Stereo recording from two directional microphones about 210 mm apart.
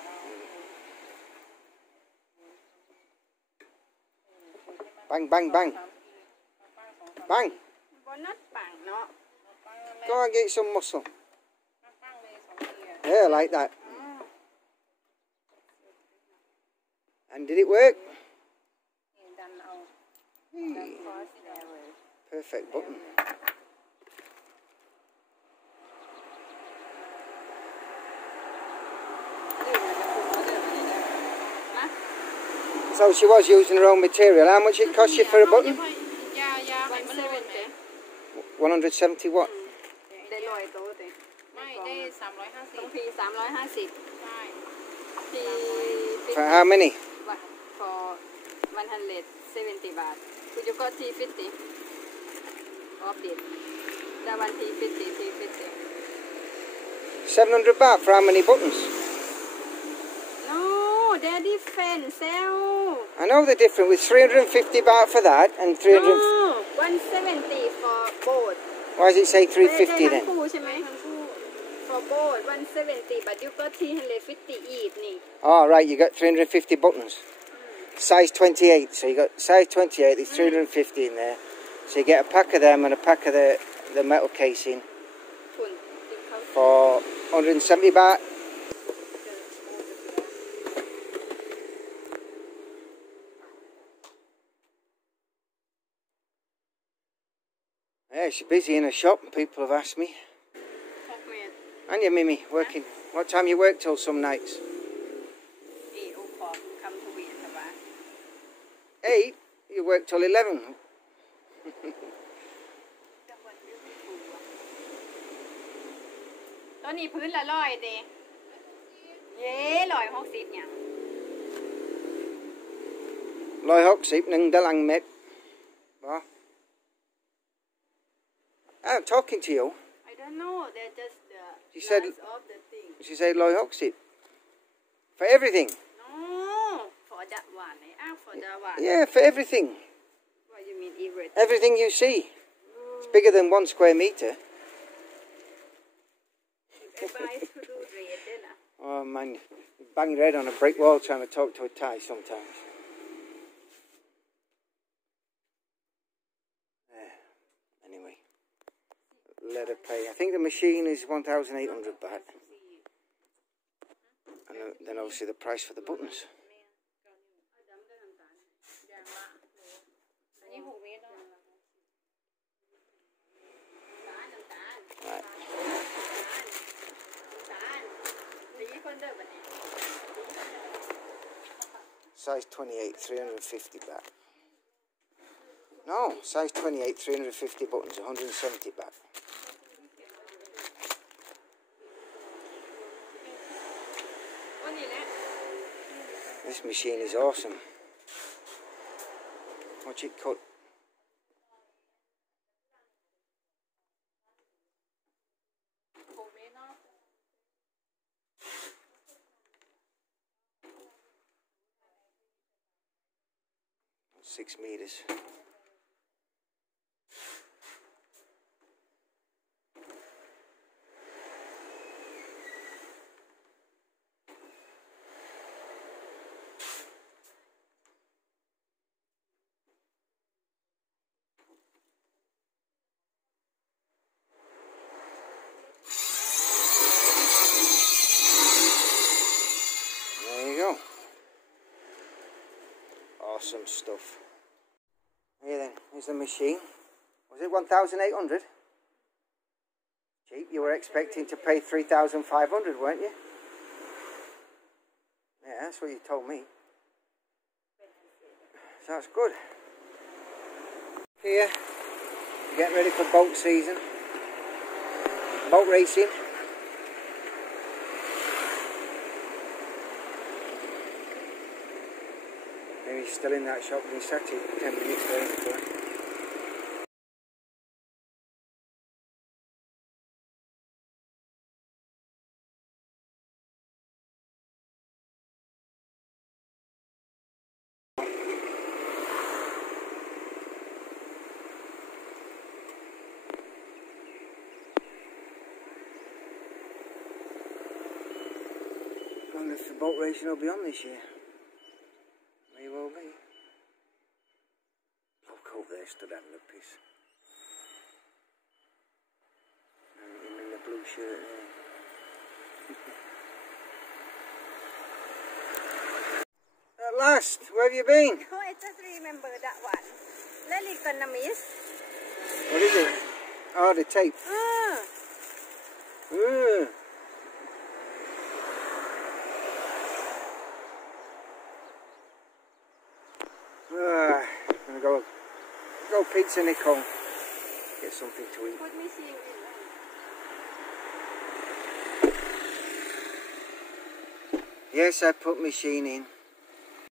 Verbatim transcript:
บังบังบังบังก็กี่สมมติสมเฮ้ย like that and did it work perfect button so she was using her own material. How much it cost you for a button? one hundred seventy what? For how many? For one hundred seventy baht. Could you got T fifty? Off it. That one T fifty, T fifty. seven hundred baht for how many buttons? They're different, sell. I know they're different. With three hundred fifty baht for that and three hundred. No, one seventy for both. Why does it say three fifty then? For both, one seventy, but you got three hundred fifty each. Oh, right, you got three hundred fifty buttons. Mm. Size twenty-eight, so you got size twenty-eight, there's three hundred fifty in there. So you get a pack of them and a pack of the, the metal casing for one hundred seventy baht. Yeah, she's busy in a shop, and people have asked me. And you, Mimi, working. What time you work till some nights? Eight o'clock. Come to wait in the back. Eight? You work till eleven. Taoนี้พื้นละร้อยเด้เย้ร้อยหกสิบเนี่ยร้อยหกสิบหนึ่งตารางเมตรบ่I'm talking to you. I don't know. They're just the she said, of the thing. She said loy hoxit. For everything. No, for that one. I asked for that one. Yeah, for everything. What do you mean everything? Everything you see. Mm. It's bigger than one square meter. Oh man, you bang your head on a brick wall trying to talk to a Thai sometimes. Let her pay. I think the machine is one thousand eight hundred baht. And then obviously the price for the buttons. Right. Size twenty-eight, three hundred fifty baht. No, size twenty-eight, three hundred fifty buttons, one hundred seventy back. This machine is awesome. Watch it cut. Six meters. There you go. Awesome stuff. Here then, here's the machine. Was it one thousand eight hundred? Cheap. You were expecting to pay three thousand five hundred, weren't you? Yeah, that's what you told me. So that's good. Here, get ready for boat season. Boat racing. Maybe he's still in that shop and he sat here for ten minutes waiting for it. I wonder if the boat racing will be on this year. May well be. Look over there, stood having a piss. And him in the blue shirt there. At last, where have you been? Oh, I just remember that one. Little economist. What is it? Oh, the tape. Ah. Mm. Uh, I'm gonna go go pizza Nicole. Get something to eat. Put me seeing it. Yes, I put machine in.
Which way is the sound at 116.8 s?
5° right (ahead or behind).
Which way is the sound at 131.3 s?
5° left (ahead or behind).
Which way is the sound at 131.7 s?
10° right (ahead or behind).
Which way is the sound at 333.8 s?
10° right (ahead or behind).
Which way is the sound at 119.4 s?
5° left (ahead or behind).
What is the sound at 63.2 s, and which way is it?
Speech, 10° right (ahead or behind).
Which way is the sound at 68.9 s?
10° right (ahead or behind).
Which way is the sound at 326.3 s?
5° left (ahead or behind).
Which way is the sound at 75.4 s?
5° right (ahead or behind).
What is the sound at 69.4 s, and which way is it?
Speech, 10° right (ahead or behind).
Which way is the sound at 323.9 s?
5° left (ahead or behind).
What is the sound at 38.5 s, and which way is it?
Speech, 5° right (ahead or behind).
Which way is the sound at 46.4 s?
5° right (ahead or behind).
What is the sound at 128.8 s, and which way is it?
Speech, 10° right (ahead or behind).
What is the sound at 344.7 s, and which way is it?
Speech, 5° right (ahead or behind).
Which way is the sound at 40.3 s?
10° left (ahead or behind).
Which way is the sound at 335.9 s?
10° right (ahead or behind).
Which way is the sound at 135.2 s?
5° right (ahead or behind).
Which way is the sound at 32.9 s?
10° right (ahead or behind).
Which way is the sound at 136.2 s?
Centre (ahead or behind).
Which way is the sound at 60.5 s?
20° left (ahead or behind).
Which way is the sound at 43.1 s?
20° left (ahead or behind).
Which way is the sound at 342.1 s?
25° left (ahead or behind).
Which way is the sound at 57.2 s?
5° right (ahead or behind).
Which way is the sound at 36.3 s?
5° left (ahead or behind).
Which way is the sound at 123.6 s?
5° right (ahead or behind).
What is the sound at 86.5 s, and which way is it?
Speech, 5° right (ahead or behind).